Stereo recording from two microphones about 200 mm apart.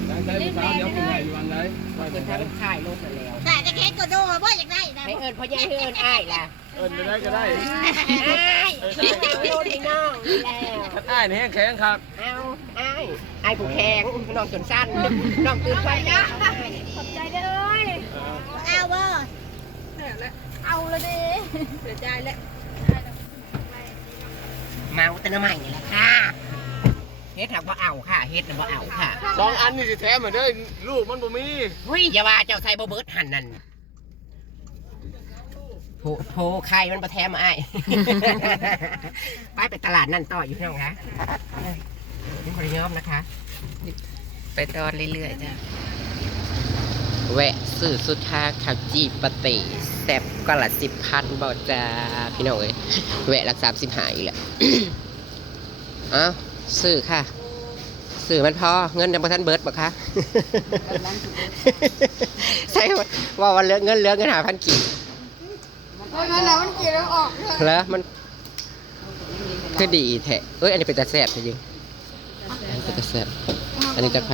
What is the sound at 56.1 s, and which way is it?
Speech, 15° left (ahead or behind).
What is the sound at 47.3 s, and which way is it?
Speech, 5° left (ahead or behind).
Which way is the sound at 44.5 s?
Centre (ahead or behind).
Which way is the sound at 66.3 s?
5° left (ahead or behind).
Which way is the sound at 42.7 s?
35° left (ahead or behind).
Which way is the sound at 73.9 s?
25° left (ahead or behind).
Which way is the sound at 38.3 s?
30° left (ahead or behind).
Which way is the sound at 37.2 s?
15° left (ahead or behind).